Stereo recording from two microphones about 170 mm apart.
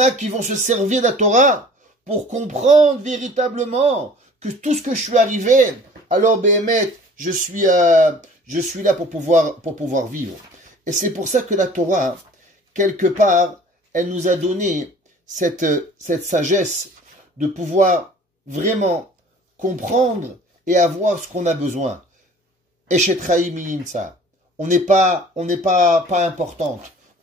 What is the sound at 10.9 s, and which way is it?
Speech, 45° right (ahead or behind).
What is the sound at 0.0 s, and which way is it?
Speech, 45° right (ahead or behind).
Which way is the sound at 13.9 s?
45° right (ahead or behind).